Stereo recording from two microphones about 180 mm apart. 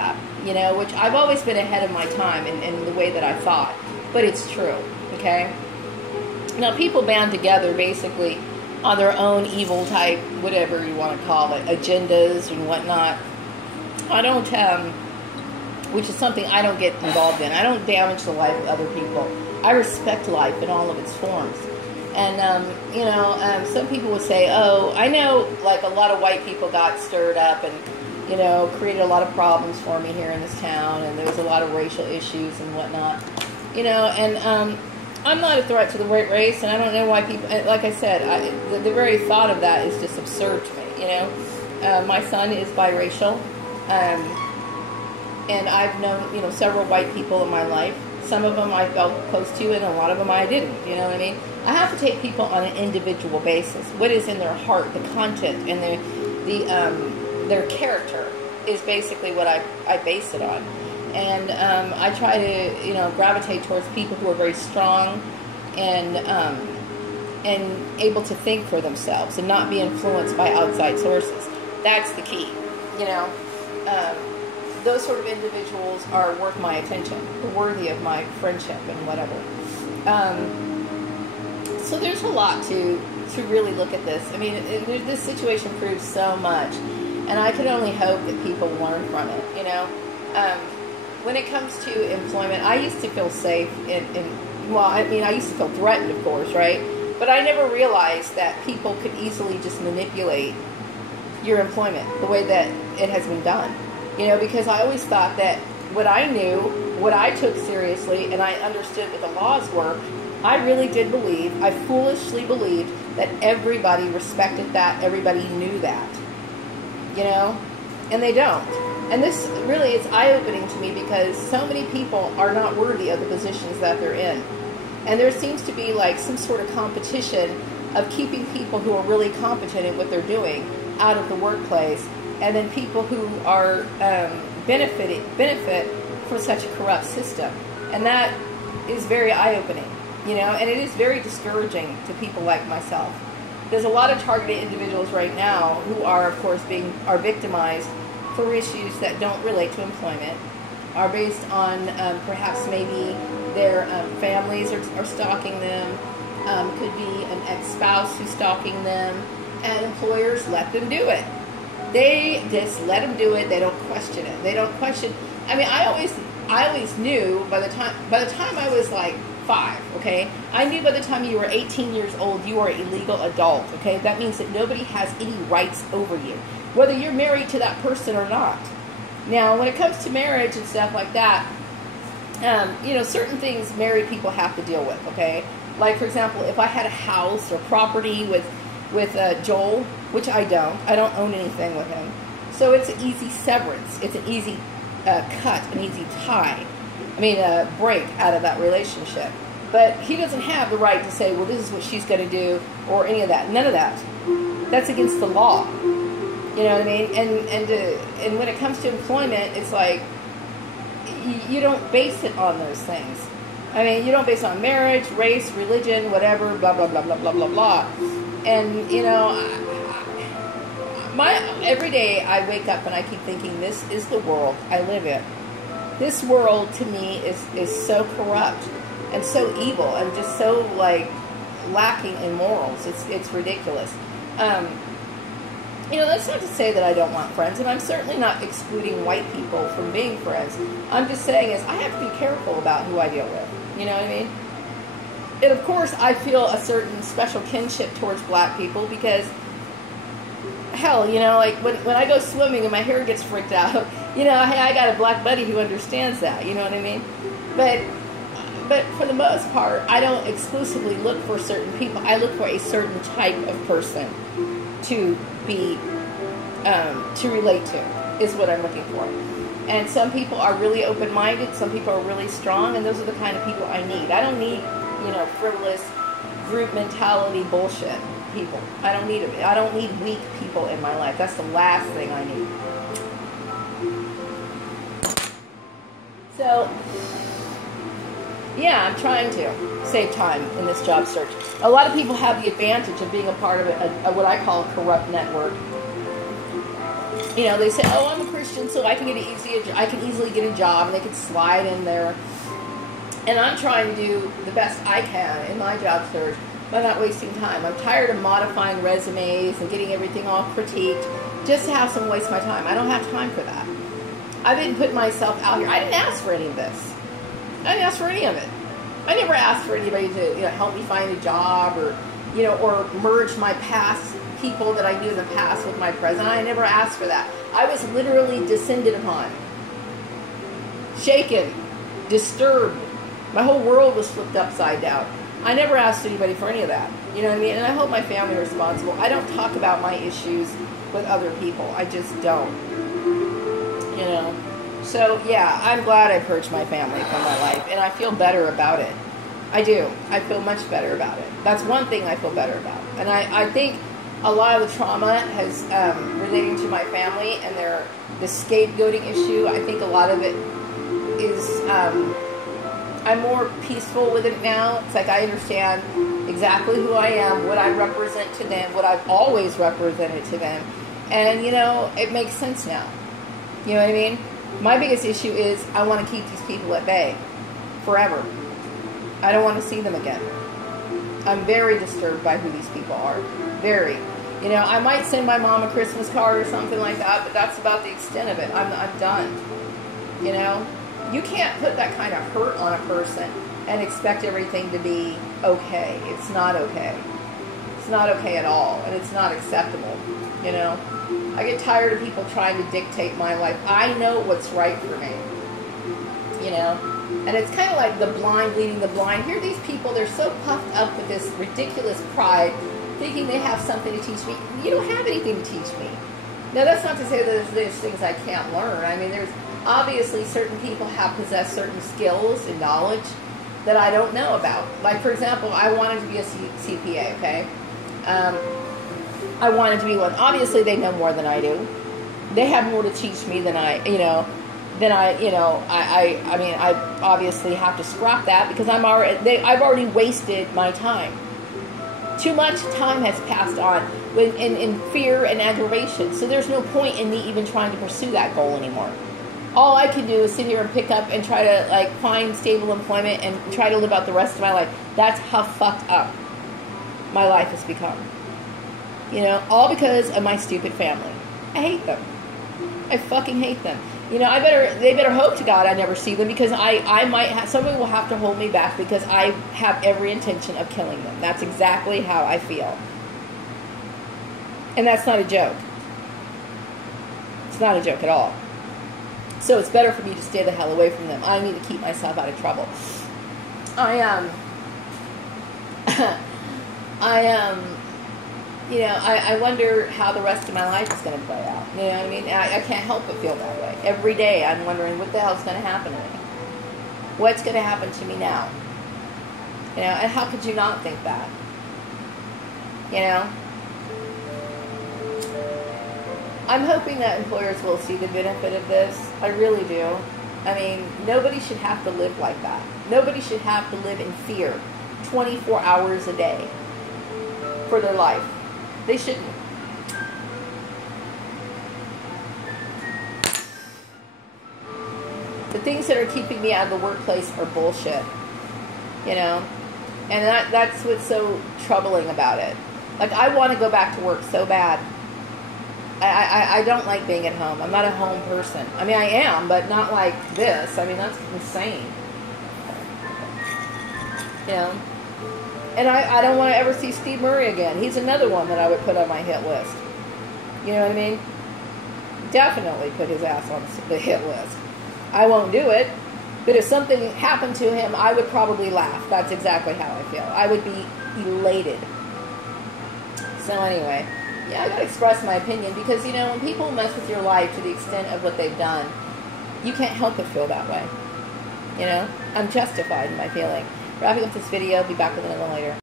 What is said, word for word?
you know, which I've always been ahead of my time in, in the way that I thought, but it's true, okay? Now, people band together basically on their own evil type, whatever you want to call it, agendas and whatnot. I don't, um, which is something I don't get involved in. I don't damage the life of other people. I respect life in all of its forms. And, um, you know, um, some people would say, oh, I know, like, a lot of white people got stirred up and, you know, created a lot of problems for me here in this town, and there was a lot of racial issues and whatnot. You know, and um, I'm not a threat to the white race, and I don't know why people, like I said, I, the, the very thought of that is just absurd to me, you know. Uh, my son is biracial, um, and I've known, you know, several white people in my life. Some of them I felt close to, and a lot of them I didn't, you know what I mean? I have to take people on an individual basis. What is in their heart, the content, and their, the, um, their character is basically what I, I base it on. And um, I try to, you know, gravitate towards people who are very strong and um, and able to think for themselves and not be influenced by outside sources. That's the key, you know. Um, those sort of individuals are worth my attention, worthy of my friendship and whatever. Um, so there's a lot to to really look at this. I mean, it, it, this situation proves so much, and I can only hope that people learn from it, you know. Um, When it comes to employment, I used to feel safe in, in, well, I mean, I used to feel threatened, of course, right? But I never realized that people could easily just manipulate your employment the way that it has been done. You know, because I always thought that what I knew, what I took seriously, and I understood what the laws were, I really did believe, I foolishly believed that everybody respected that, everybody knew that. You know? And they don't. And this really is eye-opening to me because so many people are not worthy of the positions that they're in. And there seems to be like some sort of competition of keeping people who are really competent at what they're doing out of the workplace, and then people who are um, benefiting, benefit from such a corrupt system. And that is very eye-opening, you know, and it is very discouraging to people like myself. There's a lot of targeted individuals right now who are, of course, being are victimized for issues that don't relate to employment, are based on um, perhaps maybe their um, families are, are stalking them, um, could be an ex-spouse who's stalking them, and employers let them do it. They just let them do it. They don't question it. They don't question. I mean, I always, I always knew by the time, by the time I was like five, okay, I knew by the time you were eighteen years old, you are an illegal adult, okay? That means that nobody has any rights over you, whether you're married to that person or not. Now, when it comes to marriage and stuff like that, um, you know, certain things married people have to deal with, okay? Like, for example, if I had a house or property with, with uh, Joel, which I don't. I don't own anything with him. So it's an easy severance. It's an easy uh, cut, an easy tie. I mean, a uh, break out of that relationship. But he doesn't have the right to say, well, this is what she's going to do, or any of that. None of that. That's against the law. You know what I mean? And and uh, and when it comes to employment, it's like you don't base it on those things. I mean, you don't base it on marriage, race, religion, whatever, blah blah blah blah blah blah blah. And you know, my every day I wake up and I keep thinking, this is the world I live in. This world to me is is so corrupt and so evil and just so like lacking in morals. It's it's ridiculous. Um, You know, that's not to say that I don't want friends, and I'm certainly not excluding white people from being friends. I'm just saying is I have to be careful about who I deal with. You know what I mean? And of course, I feel a certain special kinship towards black people because, hell, you know, like when, when I go swimming and my hair gets freaked out, you know, hey, I got a black buddy who understands that. You know what I mean? But, but for the most part, I don't exclusively look for certain people. I look for a certain type of person to be um, to relate to is what I'm looking for. And some people are really open-minded, some people are really strong, and those are the kind of people I need. I don't need, you know, frivolous group mentality bullshit people. I don't need it. I don't need weak people in my life. That's the last thing I need. So Yeah, I'm trying to save time in this job search. A lot of people have the advantage of being a part of a, a, what I call a corrupt network. You know, they say, oh, I'm a Christian, so I can get an easy, I can easily get a job, and they can slide in there. And I'm trying to do the best I can in my job search by not wasting time. I'm tired of modifying resumes and getting everything all critiqued just to have someone waste my time. I don't have time for that. I didn't put myself out here. I didn't ask for any of this. I didn't ask for any of it. I never asked for anybody to, you know, help me find a job or, you know, or merge my past people that I knew in the past with my present. I never asked for that. I was literally descended upon, shaken, disturbed. My whole world was flipped upside down. I never asked anybody for any of that. You know what I mean? And I hold my family responsible. I don't talk about my issues with other people. I just don't. You know? So, yeah, I'm glad I purged my family from my life. And I feel better about it. I do. I feel much better about it. That's one thing I feel better about. And I, I think a lot of the trauma has um, relating to my family and their the scapegoating issue. I think a lot of it is... Um, I'm more peaceful with it now. It's like I understand exactly who I am, what I represent to them, what I've always represented to them. And, you know, it makes sense now. You know what I mean? My biggest issue is I want to keep these people at bay forever. I don't want to see them again. I'm very disturbed by who these people are. Very. You know, I might send my mom a Christmas card or something like that, but that's about the extent of it. I'm, I'm done. You know? You can't put that kind of hurt on a person and expect everything to be okay. It's not okay. It's not okay at all, and it's not acceptable, you know. I get tired of people trying to dictate my life. I know what's right for me, you know. And it's kind of like the blind leading the blind. Here are these people, they're so puffed up with this ridiculous pride, thinking they have something to teach me. You don't have anything to teach me. Now, that's not to say that there's, there's things I can't learn. I mean, there's... Obviously, certain people have possessed certain skills and knowledge that I don't know about. Like, for example, I wanted to be a C P A, okay? Um, I wanted to be one. Obviously, they know more than I do. They have more to teach me than I, you know, than I, you know, I, I, I mean, I obviously have to scrap that because I'm already, they, I've already wasted my time. Too much time has passed on in, in, in fear and aggravation. So there's no point in me even trying to pursue that goal anymore. All I can do is sit here and pick up and try to, like, find stable employment and try to live out the rest of my life. That's how fucked up my life has become. You know, all because of my stupid family. I hate them. I fucking hate them. You know, I better, they better hope to God I never see them because I, I might have, somebody will have to hold me back because I have every intention of killing them. That's exactly how I feel. And that's not a joke. It's not a joke at all. So it's better for me to stay the hell away from them. I need to keep myself out of trouble. I, um, I, um, you know, I, I wonder how the rest of my life is going to play out. You know what I mean? I, I can't help but feel that way. Every day I'm wondering what the hell is going to happen to me. What's going to happen to me now? You know, and how could you not think that? You know? I'm hoping that employers will see the benefit of this. I really do. I mean, nobody should have to live like that. Nobody should have to live in fear twenty-four hours a day for their life. They shouldn't. The things that are keeping me out of the workplace are bullshit. You know? And that that's what's so troubling about it. Like, I want to go back to work so bad. I, I, I don't like being at home. I'm not a home person. I mean, I am, but not like this. I mean, that's insane. You know? And I, I don't want to ever see Steve Murray again. He's another one that I would put on my hit list. You know what I mean? Definitely put his ass on the hit list. I won't do it, but if something happened to him, I would probably laugh. That's exactly how I feel. I would be elated. So anyway... Yeah, I gotta express my opinion because, you know, when people mess with your life to the extent of what they've done, you can't help but feel that way. You know? I'm justified in my feeling. Wrapping up this video. Be back with another one later.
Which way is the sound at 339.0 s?
40° right (ahead or behind).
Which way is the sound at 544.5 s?
45° right (ahead or behind).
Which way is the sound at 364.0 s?
35° right (ahead or behind).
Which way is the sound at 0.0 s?
50° right (ahead or behind).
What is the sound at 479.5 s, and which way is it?
A woman's voice, 40° right (ahead or behind).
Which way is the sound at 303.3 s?
40° right (ahead or behind).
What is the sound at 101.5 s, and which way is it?
A woman's voice, 45° right (ahead or behind).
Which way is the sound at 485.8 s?
35° right (ahead or behind).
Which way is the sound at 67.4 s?
50° right (ahead or behind).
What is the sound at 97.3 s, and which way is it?
Speech, 45° right (ahead or behind).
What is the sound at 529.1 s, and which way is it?
A woman's voice, 40° right (ahead or behind).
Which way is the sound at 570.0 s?
40° right (ahead or behind).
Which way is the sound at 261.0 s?
45° right (ahead or behind).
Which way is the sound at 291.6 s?
15° right (ahead or behind).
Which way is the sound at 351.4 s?
45° right (ahead or behind).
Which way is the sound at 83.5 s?
40° right (ahead or behind).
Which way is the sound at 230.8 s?
40° right (ahead or behind).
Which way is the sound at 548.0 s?
45° right (ahead or behind).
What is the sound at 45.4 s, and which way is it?
A woman's voice, 45° right (ahead or behind).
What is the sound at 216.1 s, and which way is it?
A woman's voice, 45° right (ahead or behind).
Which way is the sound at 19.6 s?
40° right (ahead or behind).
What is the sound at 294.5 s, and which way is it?
A woman's voice, 35° right (ahead or behind).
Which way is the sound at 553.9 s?
45° right (ahead or behind).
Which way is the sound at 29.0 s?
40° right (ahead or behind).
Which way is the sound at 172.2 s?
35° right (ahead or behind).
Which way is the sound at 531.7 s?
45° right (ahead or behind).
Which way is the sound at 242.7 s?
40° right (ahead or behind).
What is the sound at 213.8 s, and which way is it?
A woman's voice, 45° right (ahead or behind).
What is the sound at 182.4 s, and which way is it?
A woman's voice, 40° right (ahead or behind).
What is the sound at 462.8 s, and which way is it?
A woman's voice, 45° right (ahead or behind).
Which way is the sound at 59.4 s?
45° right (ahead or behind).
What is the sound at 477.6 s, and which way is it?
A woman's voice, 40° right (ahead or behind).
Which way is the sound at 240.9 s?
40° right (ahead or behind).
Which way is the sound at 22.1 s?
45° right (ahead or behind).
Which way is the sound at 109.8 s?
40° right (ahead or behind).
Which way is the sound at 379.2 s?
45° right (ahead or behind).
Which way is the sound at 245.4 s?
40° right (ahead or behind).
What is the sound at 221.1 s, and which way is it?
A woman's voice, 45° right (ahead or behind).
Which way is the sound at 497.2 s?
40° right (ahead or behind).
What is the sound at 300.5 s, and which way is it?
A woman's voice, 45° right (ahead or behind).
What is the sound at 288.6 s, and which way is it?
A woman's voice, 40° right (ahead or behind).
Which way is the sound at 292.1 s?
35° right (ahead or behind).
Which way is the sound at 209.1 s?
40° right (ahead or behind).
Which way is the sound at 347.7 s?
45° right (ahead or behind).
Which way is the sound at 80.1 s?
40° right (ahead or behind).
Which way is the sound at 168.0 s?
45° right (ahead or behind).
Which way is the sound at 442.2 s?
45° right (ahead or behind).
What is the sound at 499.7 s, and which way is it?
A woman's voice, 40° right (ahead or behind).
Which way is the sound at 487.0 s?
40° right (ahead or behind).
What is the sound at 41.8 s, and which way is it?
A woman's voice, 50° right (ahead or behind).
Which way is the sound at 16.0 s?
45° right (ahead or behind).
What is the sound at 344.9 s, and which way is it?
Speech, 45° right (ahead or behind).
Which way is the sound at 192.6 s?
45° right (ahead or behind).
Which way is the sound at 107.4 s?
45° right (ahead or behind).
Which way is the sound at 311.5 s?
45° right (ahead or behind).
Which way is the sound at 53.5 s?
45° right (ahead or behind).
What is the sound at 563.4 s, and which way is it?
Speech, 40° right (ahead or behind).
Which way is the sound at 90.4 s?
45° right (ahead or behind).